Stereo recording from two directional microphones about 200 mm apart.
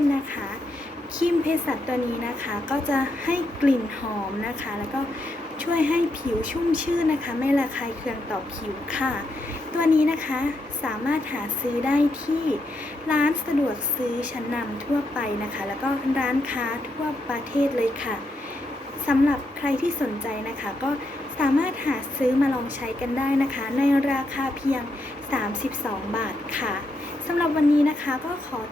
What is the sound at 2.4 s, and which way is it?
A woman's voice, 10° right (ahead or behind).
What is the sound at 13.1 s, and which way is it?
A woman's voice, 5° right (ahead or behind).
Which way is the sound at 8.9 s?
5° right (ahead or behind).